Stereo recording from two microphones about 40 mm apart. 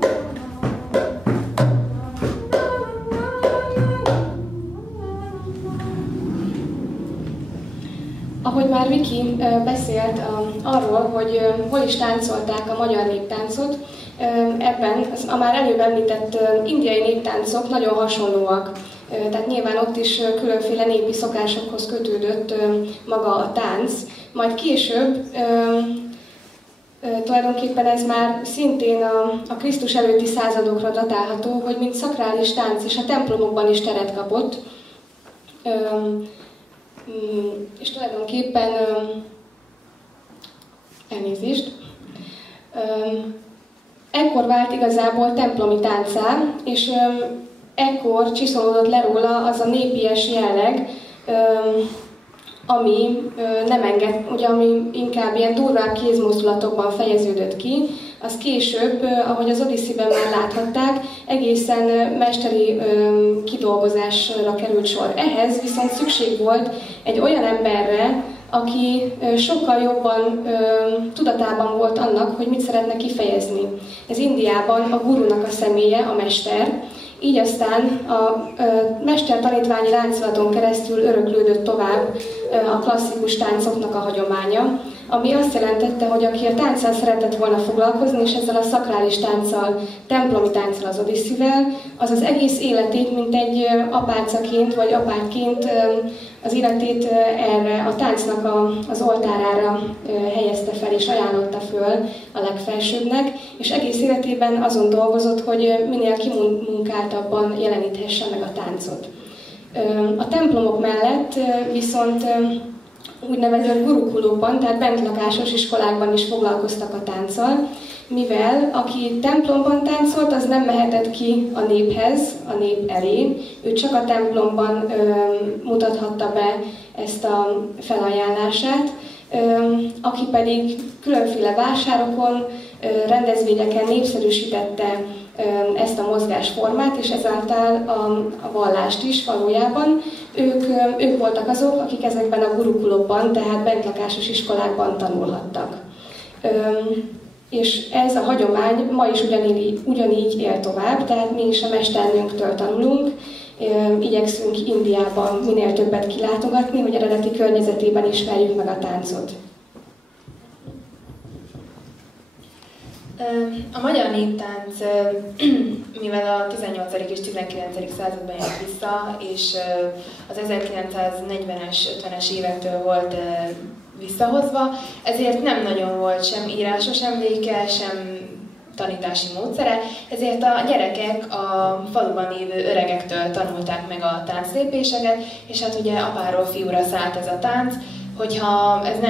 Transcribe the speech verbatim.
Ahogy már Viki beszélt arról, hogy hol is táncolták a magyar néptáncot, ebben a már előbb említett indiai néptáncok nagyon hasonlóak. Tehát nyilván ott is különféle népi szokásokhoz kötődött maga a tánc. Majd később tulajdonképpen ez már szintén a, a Krisztus előtti századokra datálható, hogy mint szakrális tánc is a templomokban is teret kapott. És tulajdonképpen elnézést. Ekkor vált igazából templomi táncá, és ekkor csiszolódott le róla az a népies jelleg, ami nem enged, ugye, ami inkább ilyen durvább kézmozdulatokban fejeződött ki, az később, ahogy az Odyssey-ben már láthatták, egészen mesteri kidolgozásra került sor. Ehhez viszont szükség volt egy olyan emberre, aki sokkal jobban tudatában volt annak, hogy mit szeretne kifejezni. Ez Indiában a gurunak a személye, a mester, így aztán a mester-tanítványi láncolaton keresztül öröklődött tovább a klasszikus táncoknak a hagyománya, ami azt jelentette, hogy aki a tánccal szeretett volna foglalkozni, és ezzel a szakrális tánccal, templomi tánccal, az Odyssey-vel, az az egész életét, mint egy apácaként vagy apátként az életét erre a táncnak a, az oltárára helyezte fel, és ajánlotta föl a legfelsőbbnek, és egész életében azon dolgozott, hogy minél kimunkáltabban jeleníthesse meg a táncot. A templomok mellett viszont úgynevezett gurukulokban, tehát bentlakásos iskolákban is foglalkoztak a tánccal, mivel aki templomban táncolt, az nem mehetett ki a néphez, a nép elé, ő csak a templomban ö, mutathatta be ezt a felajánlását, ö, aki pedig különféle vásárokon, ö, rendezvényeken népszerűsítette ö, ezt a mozgásformát, és ezáltal a, a vallást is valójában, ők, ö, ők voltak azok, akik ezekben a gurukulokban, tehát bentlakásos iskolákban tanulhattak. Ö, És ez a hagyomány ma is ugyanígy, ugyanígy él tovább, tehát mi is a mesternőnktől tanulunk, igyekszünk Indiában minél többet kilátogatni, hogy eredeti környezetében ismerjük meg a táncot. A magyar néptánc, mivel a tizennyolcadik és tizenkilencedik században járt vissza, és az ezerkilencszáznegyvenes, ötvenes évektől volt visszahozva, ezért nem nagyon volt sem írásos emléke, sem tanítási módszere, ezért a gyerekek a faluban lévő öregektől tanulták meg a tánclépéseket, és hát ugye apáról fiúra szállt ez a tánc, hogyha ez nem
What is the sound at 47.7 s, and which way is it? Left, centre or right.
A woman's voice, centre.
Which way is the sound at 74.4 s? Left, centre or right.
Centre.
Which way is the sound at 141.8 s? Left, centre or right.
Centre.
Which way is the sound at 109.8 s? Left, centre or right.
Centre.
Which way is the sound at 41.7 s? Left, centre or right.
Centre.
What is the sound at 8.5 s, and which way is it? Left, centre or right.
A woman's voice, centre.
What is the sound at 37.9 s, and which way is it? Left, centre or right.
A woman's voice, centre.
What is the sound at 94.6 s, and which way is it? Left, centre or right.
A woman's voice, centre.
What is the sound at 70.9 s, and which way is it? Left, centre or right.
A woman's voice, centre.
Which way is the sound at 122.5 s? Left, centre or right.
Centre.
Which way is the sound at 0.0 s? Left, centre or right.
Centre.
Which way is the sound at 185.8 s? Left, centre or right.
Centre.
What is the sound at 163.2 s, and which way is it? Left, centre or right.
A woman's voice, centre.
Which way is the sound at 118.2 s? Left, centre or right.
Centre.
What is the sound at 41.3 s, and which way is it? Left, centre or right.
A woman's voice, left.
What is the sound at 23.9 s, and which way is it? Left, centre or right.
A woman's voice, centre.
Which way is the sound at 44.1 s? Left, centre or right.
Centre.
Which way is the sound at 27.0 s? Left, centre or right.
Centre.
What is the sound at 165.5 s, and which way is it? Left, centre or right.
A woman's voice, centre.